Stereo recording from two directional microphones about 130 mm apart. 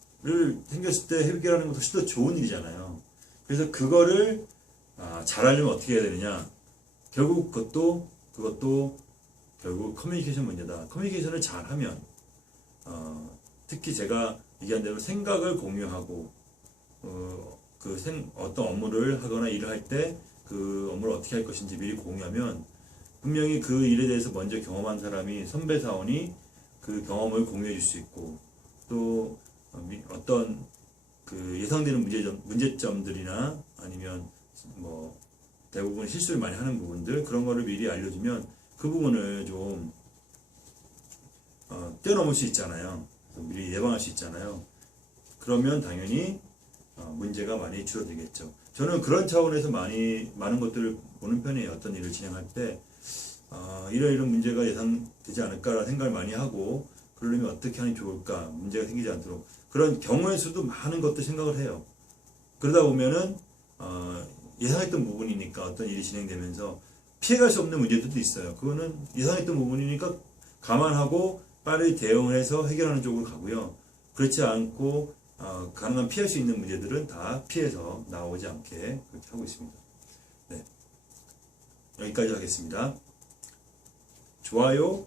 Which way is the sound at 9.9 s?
20° left (ahead or behind).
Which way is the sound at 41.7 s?
20° left (ahead or behind).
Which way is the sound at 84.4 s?
20° left (ahead or behind).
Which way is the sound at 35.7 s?
20° left (ahead or behind).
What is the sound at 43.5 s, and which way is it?
Speech, 20° left (ahead or behind).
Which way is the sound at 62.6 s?
20° left (ahead or behind).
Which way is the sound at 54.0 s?
20° left (ahead or behind).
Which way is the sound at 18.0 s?
20° left (ahead or behind).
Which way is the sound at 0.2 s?
25° left (ahead or behind).